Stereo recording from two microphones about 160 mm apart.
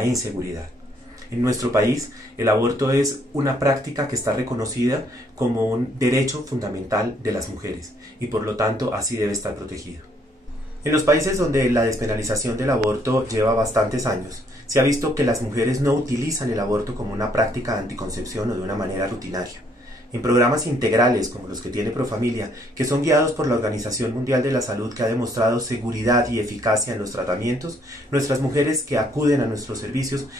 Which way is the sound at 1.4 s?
20° right (ahead or behind).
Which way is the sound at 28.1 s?
20° right (ahead or behind).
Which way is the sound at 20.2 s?
20° right (ahead or behind).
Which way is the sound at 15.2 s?
20° right (ahead or behind).